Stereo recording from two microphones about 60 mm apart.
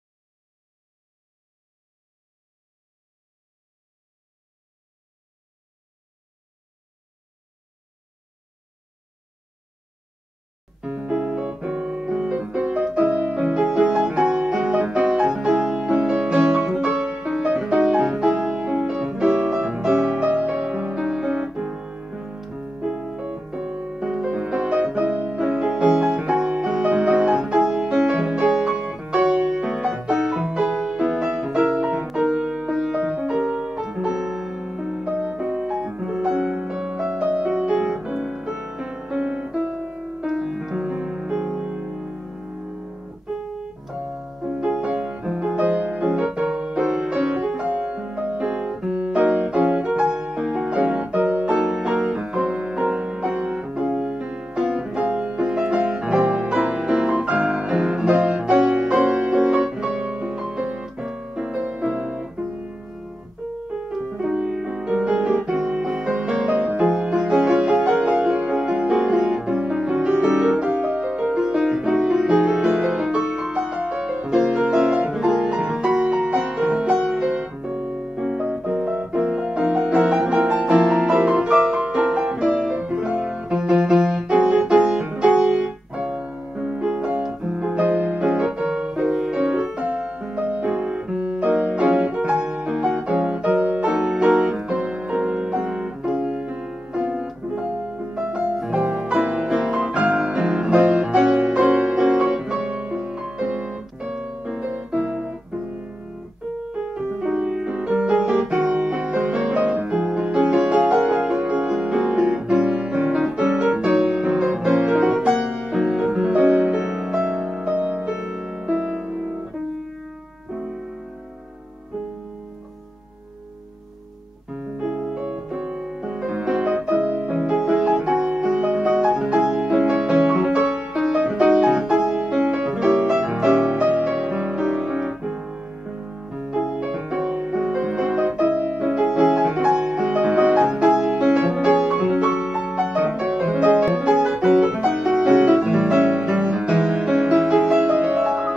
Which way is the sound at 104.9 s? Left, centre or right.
Right.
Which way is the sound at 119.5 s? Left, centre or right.
Centre.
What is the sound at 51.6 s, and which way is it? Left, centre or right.
Music, centre.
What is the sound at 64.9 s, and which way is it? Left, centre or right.
Music, centre.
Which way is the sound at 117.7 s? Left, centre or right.
Right.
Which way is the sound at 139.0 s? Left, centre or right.
Centre.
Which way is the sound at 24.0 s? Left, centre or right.
Centre.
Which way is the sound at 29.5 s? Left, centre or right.
Centre.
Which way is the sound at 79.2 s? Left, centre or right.
Centre.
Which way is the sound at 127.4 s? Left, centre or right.
Centre.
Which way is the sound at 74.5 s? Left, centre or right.
Centre.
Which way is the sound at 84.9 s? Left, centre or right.
Centre.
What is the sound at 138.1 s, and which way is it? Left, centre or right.
Music, right.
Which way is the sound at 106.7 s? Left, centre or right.
Centre.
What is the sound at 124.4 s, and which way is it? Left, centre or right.
Music, right.